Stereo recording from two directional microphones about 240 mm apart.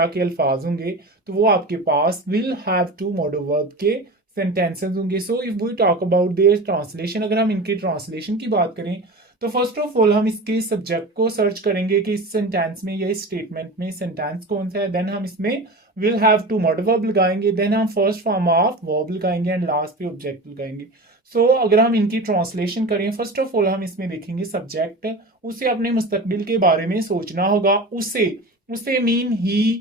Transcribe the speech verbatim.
के अल्फाज होंगे तो वो आपके पास will have to modal verb के सेंटेंसेस होंगे। So if we talk about their translation, अगर हम इनके ट्रांसलेशन की बात करें तो फर्स्ट ऑफ ऑल हम इसके सब्जेक्ट को सर्च करेंगे कि इस सेंटेंस में या इस स्टेटमेंट में सेंटेंस कौन सा है, देन हम इसमें will have to modal verb लगाएंगे, देन हम फर्स्ट फॉर्म ऑफ वर्ब लगाएंगे एंड लास्ट पे ऑब्जेक्ट लगाएंगे। सो so, अगर हम इनकी ट्रांसलेशन करें, फर्स्ट ऑफ ऑल हम इसमें देखेंगे सब्जेक्ट, उसे अपने मुस्तकबिल के बारे में सोचना होगा, उसे उसे मीन ही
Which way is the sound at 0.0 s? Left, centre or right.
Right.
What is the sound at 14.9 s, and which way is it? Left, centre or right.
Speech, right.